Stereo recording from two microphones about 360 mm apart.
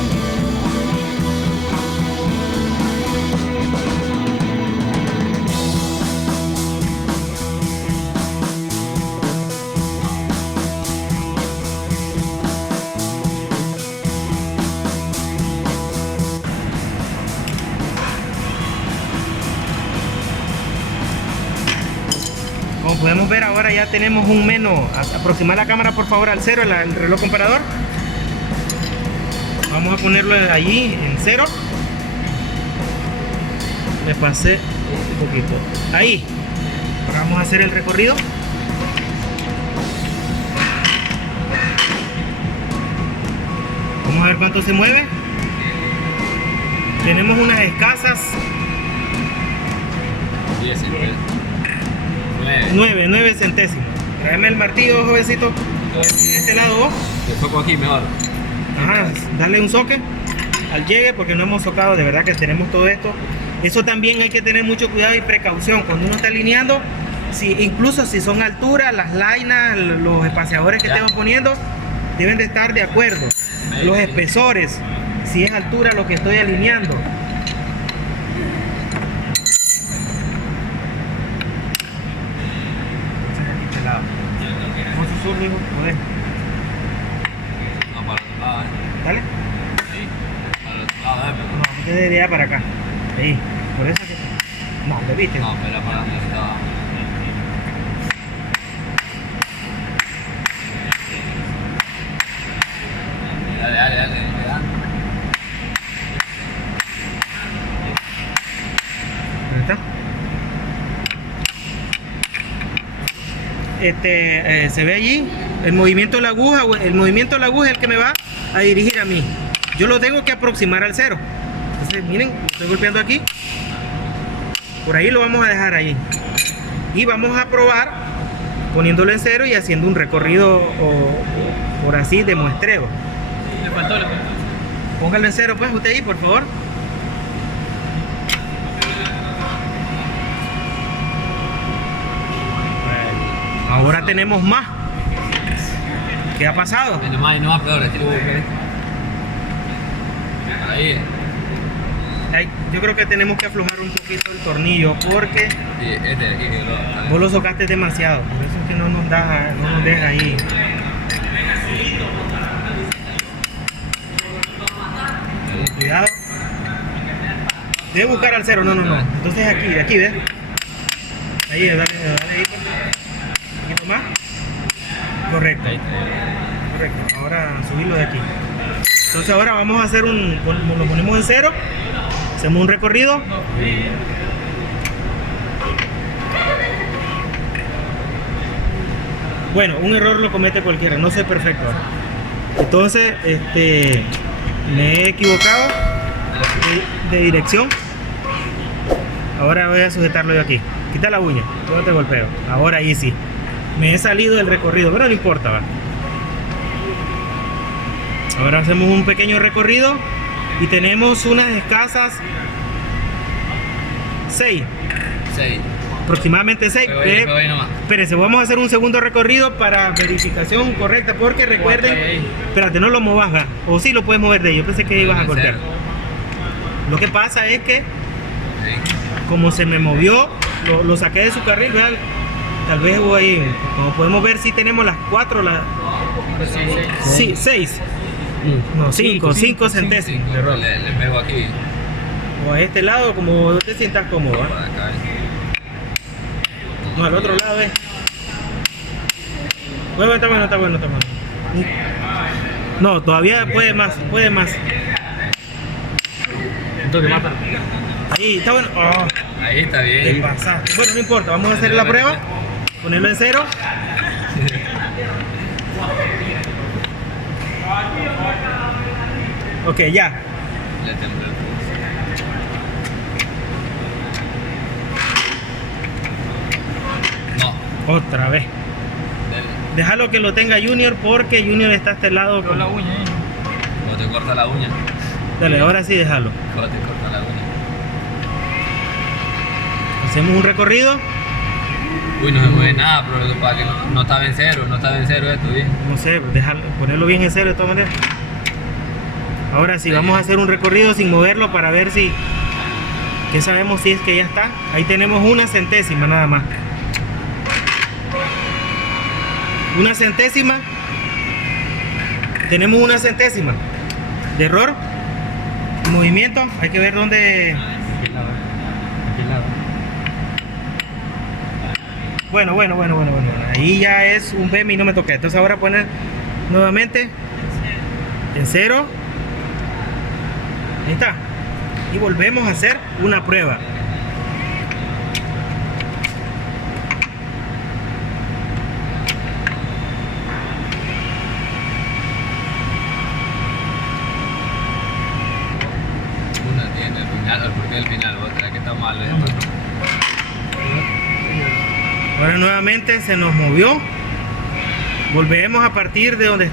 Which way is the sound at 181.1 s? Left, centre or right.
Centre.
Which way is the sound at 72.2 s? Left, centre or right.
Right.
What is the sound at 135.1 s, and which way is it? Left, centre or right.
Speech, right.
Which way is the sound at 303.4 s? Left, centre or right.
Centre.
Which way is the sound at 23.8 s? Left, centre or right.
Right.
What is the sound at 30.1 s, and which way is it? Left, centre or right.
Speech, right.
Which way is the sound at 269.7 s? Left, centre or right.
Centre.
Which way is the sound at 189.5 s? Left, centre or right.
Centre.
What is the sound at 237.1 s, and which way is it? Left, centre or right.
Speech, centre.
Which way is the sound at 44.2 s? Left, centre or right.
Right.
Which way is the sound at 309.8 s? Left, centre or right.
Centre.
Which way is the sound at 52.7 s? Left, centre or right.
Centre.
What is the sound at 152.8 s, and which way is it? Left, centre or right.
Speech, right.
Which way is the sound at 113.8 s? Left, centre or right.
Right.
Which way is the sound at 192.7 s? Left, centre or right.
Centre.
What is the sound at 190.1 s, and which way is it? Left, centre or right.
Speech, centre.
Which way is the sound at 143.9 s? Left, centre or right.
Right.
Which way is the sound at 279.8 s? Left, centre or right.
Centre.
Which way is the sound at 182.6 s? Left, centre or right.
Right.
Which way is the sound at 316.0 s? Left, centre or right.
Right.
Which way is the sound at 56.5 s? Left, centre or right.
Right.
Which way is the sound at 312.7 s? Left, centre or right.
Right.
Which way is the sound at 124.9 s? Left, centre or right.
Right.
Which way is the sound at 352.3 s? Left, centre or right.
Right.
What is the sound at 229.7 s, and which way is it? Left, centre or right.
A man's voice, right.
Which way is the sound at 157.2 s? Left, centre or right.
Right.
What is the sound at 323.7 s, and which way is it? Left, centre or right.
Speech, right.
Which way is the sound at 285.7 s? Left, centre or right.
Centre.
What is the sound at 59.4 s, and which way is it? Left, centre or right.
A man's voice, right.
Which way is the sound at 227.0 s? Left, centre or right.
Centre.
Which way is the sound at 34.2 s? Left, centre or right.
Right.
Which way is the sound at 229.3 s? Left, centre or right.
Right.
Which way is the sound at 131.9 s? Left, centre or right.
Right.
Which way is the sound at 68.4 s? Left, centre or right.
Right.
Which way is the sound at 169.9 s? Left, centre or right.
Right.